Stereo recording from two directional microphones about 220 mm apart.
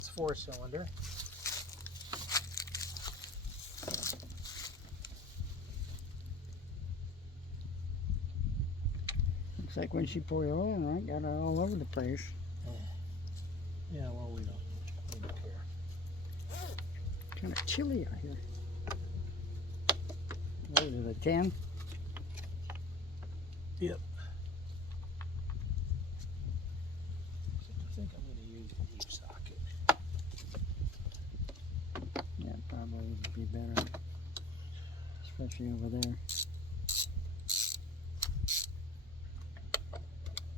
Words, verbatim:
It's four cylinder. Looks like when she poured the oil in, right? Got it all over the place. Yeah, yeah well, we don't, we don't care. Kind of chilly out here. What is it, a ten? Yep. I think I'm going to use the deep socket. Yeah, probably would be better, especially over there.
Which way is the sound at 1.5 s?
10° left (ahead or behind).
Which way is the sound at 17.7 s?
70° left (ahead or behind).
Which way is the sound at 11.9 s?
65° left (ahead or behind).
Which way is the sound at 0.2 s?
15° left (ahead or behind).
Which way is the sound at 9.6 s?
55° left (ahead or behind).